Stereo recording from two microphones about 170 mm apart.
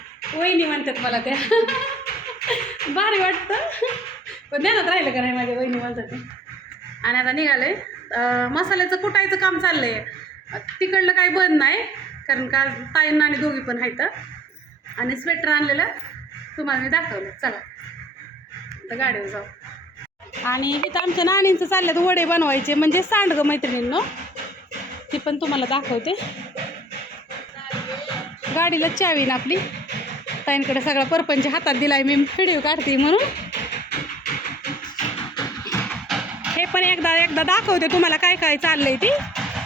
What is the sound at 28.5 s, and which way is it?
A woman's voice, 15° left (ahead or behind).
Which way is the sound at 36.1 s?
5° right (ahead or behind).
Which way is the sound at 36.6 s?
10° left (ahead or behind).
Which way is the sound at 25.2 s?
30° left (ahead or behind).